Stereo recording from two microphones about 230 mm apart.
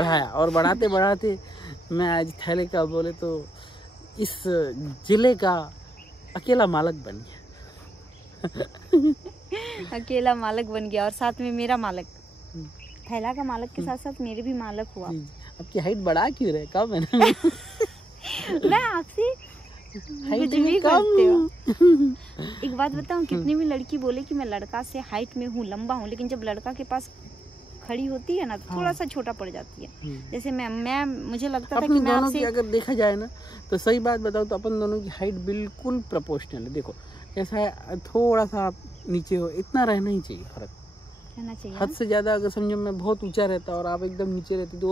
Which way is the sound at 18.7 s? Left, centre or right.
Centre.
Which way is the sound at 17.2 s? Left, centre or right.
Centre.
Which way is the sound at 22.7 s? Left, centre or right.
Centre.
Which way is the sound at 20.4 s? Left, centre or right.
Centre.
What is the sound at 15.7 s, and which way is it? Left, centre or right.
Speech, centre.